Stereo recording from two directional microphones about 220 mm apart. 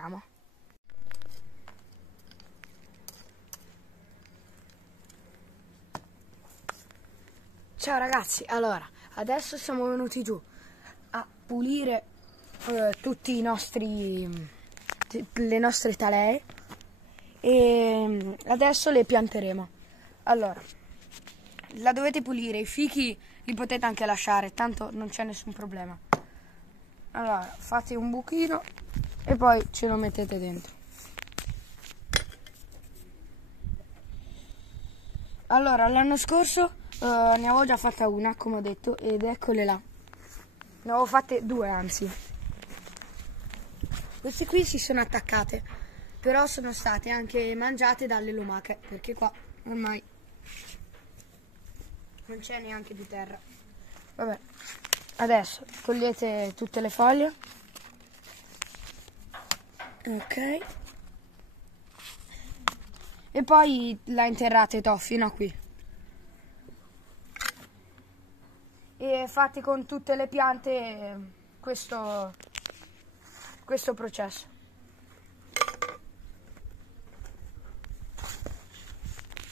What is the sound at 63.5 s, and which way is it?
Speech, 25° right (ahead or behind).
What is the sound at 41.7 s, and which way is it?
Speech, 30° right (ahead or behind).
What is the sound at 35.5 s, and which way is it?
Speech, 25° left (ahead or behind).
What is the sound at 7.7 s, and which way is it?
A woman's voice, 5° right (ahead or behind).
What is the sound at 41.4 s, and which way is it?
Speech, 15° right (ahead or behind).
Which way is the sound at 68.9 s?
10° right (ahead or behind).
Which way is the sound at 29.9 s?
40° left (ahead or behind).